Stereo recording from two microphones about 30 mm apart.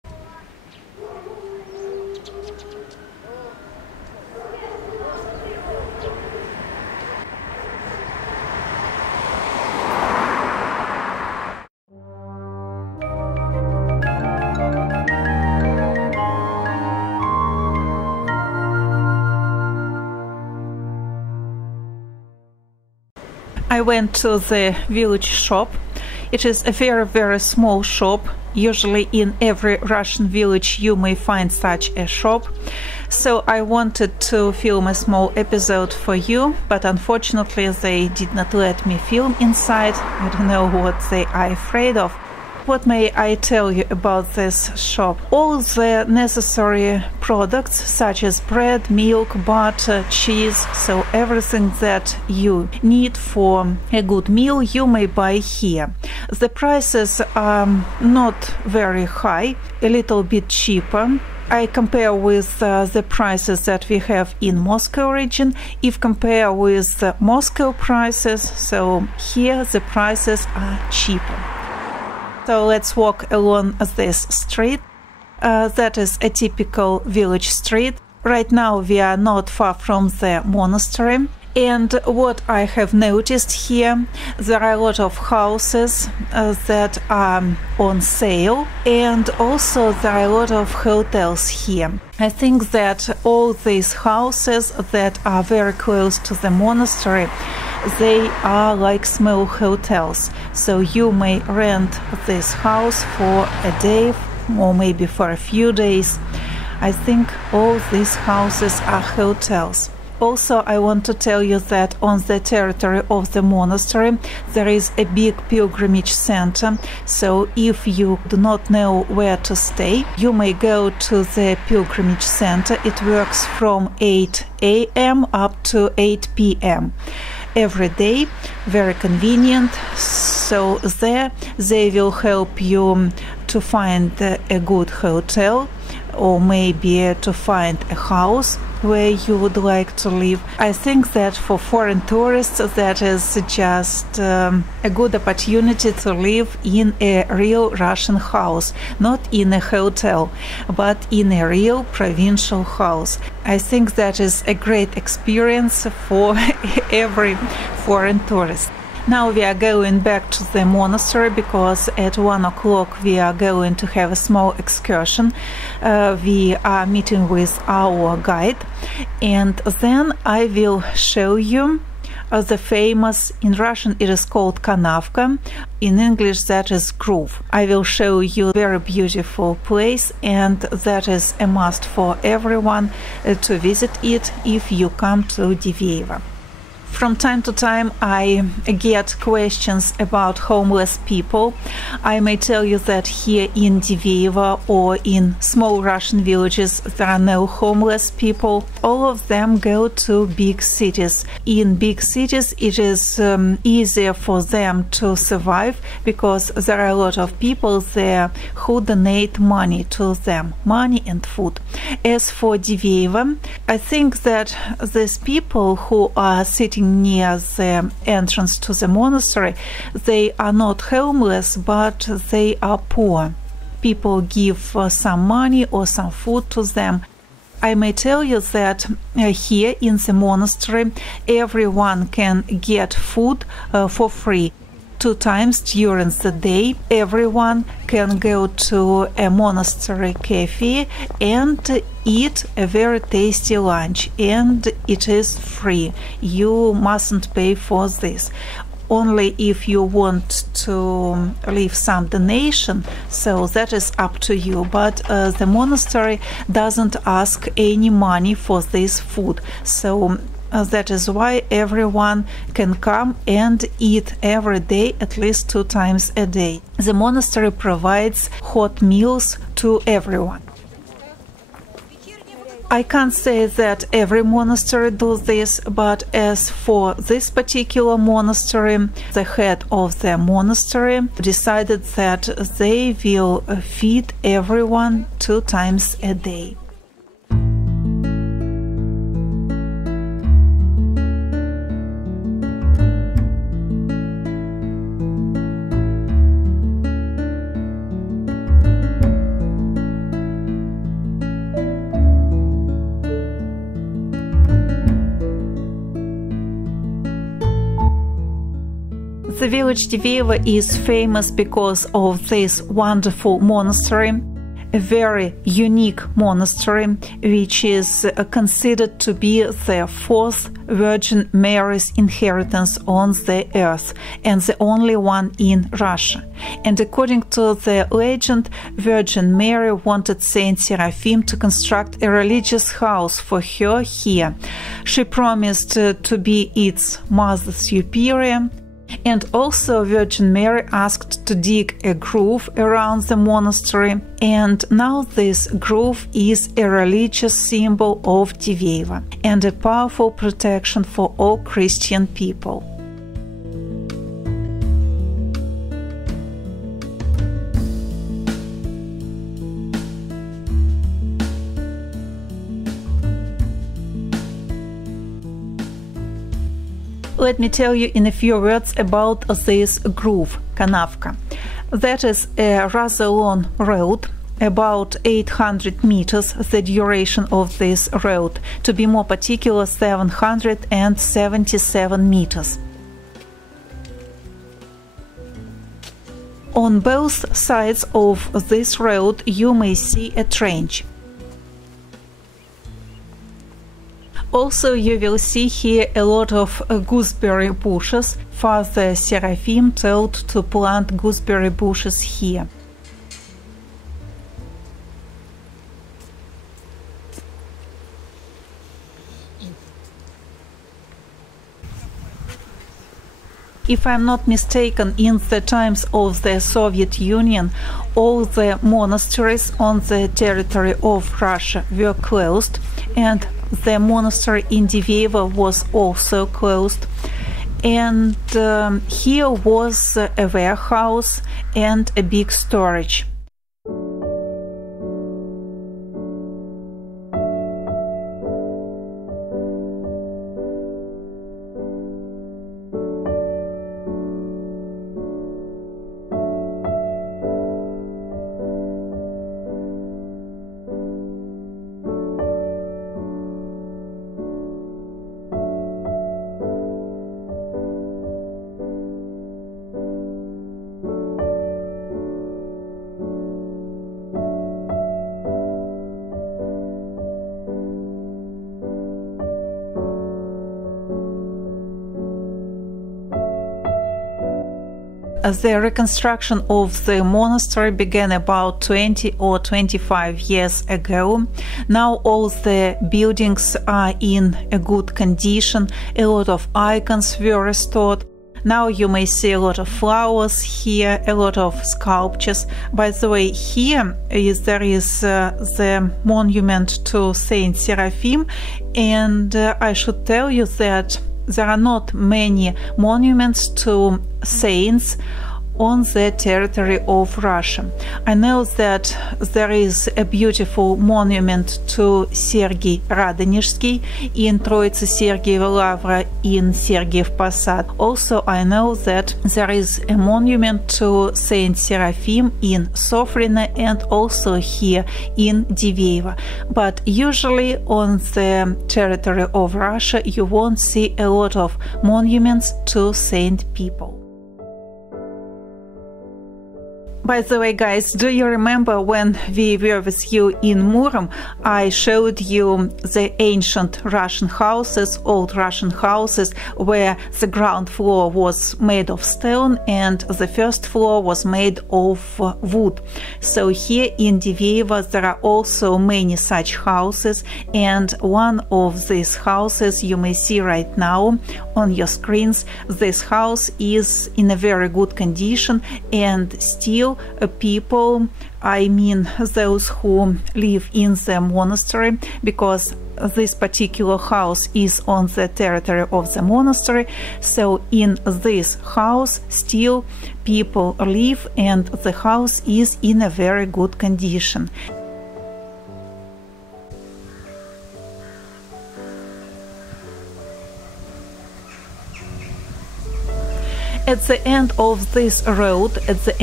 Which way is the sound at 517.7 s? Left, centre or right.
Left.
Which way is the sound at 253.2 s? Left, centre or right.
Centre.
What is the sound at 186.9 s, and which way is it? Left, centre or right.
A woman's voice, left.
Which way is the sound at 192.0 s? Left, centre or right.
Left.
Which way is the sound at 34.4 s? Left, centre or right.
Left.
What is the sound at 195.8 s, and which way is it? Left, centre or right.
Speech, left.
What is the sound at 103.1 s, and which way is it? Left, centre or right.
Speech, centre.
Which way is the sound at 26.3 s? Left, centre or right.
Left.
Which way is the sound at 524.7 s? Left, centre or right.
Left.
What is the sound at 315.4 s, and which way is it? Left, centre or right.
Speech, left.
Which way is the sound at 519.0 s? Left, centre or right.
Left.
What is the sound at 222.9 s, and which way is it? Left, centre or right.
Speech, left.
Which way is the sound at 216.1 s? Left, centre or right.
Left.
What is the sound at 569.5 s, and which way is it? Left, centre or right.
Speech, left.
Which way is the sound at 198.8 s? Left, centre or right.
Left.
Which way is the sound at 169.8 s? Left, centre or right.
Left.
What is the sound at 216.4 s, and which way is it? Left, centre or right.
A woman's voice, left.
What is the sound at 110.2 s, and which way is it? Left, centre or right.
Speech, left.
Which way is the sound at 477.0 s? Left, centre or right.
Left.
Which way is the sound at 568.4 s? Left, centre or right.
Left.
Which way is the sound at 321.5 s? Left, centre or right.
Left.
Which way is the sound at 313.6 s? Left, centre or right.
Left.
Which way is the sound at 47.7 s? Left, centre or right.
Left.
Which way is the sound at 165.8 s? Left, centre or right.
Left.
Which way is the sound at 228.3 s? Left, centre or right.
Left.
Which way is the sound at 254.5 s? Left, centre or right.
Centre.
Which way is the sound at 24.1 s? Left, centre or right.
Left.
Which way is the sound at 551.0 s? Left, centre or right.
Left.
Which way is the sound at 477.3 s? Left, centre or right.
Left.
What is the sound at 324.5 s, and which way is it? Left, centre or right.
Speech, left.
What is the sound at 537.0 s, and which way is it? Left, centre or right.
A woman's voice, left.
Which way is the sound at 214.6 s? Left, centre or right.
Left.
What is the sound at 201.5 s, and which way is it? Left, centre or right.
Speech, left.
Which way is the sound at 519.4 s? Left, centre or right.
Left.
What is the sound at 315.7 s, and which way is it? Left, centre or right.
Speech, left.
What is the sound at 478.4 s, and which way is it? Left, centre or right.
Speech, left.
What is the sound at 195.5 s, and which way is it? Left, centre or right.
Speech, left.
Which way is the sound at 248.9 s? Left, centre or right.
Left.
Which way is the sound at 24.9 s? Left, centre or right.
Left.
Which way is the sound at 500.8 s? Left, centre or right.
Left.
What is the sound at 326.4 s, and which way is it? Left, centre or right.
Speech, left.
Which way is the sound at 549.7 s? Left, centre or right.
Left.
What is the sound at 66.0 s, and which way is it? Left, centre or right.
Speech, left.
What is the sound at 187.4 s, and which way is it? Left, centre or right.
Speech, left.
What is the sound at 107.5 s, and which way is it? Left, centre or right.
Speech, centre.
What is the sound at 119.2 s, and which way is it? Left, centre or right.
Speech, left.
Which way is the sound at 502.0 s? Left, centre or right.
Left.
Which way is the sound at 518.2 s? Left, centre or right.
Left.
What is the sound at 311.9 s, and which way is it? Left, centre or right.
Speech, left.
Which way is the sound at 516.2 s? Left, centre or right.
Left.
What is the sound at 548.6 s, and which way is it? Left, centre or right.
Speech, left.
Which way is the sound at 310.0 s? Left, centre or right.
Left.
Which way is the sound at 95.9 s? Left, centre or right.
Left.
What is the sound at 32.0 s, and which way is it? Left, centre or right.
Speech, left.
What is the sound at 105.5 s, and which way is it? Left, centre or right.
A woman's voice, left.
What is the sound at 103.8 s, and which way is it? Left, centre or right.
Speech, left.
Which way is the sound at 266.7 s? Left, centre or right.
Left.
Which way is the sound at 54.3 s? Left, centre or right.
Left.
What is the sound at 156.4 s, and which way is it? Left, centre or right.
Speech, centre.